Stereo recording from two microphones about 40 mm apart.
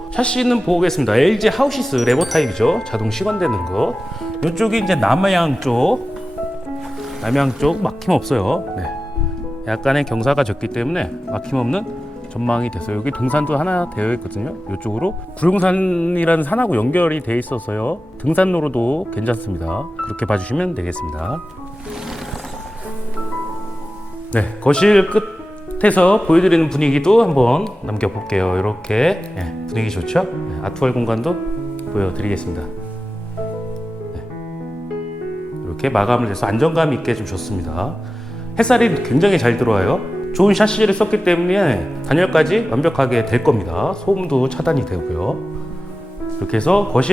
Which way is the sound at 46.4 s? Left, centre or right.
Left.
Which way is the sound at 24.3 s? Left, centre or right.
Left.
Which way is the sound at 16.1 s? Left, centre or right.
Left.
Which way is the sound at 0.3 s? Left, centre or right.
Centre.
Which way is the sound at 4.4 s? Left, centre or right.
Centre.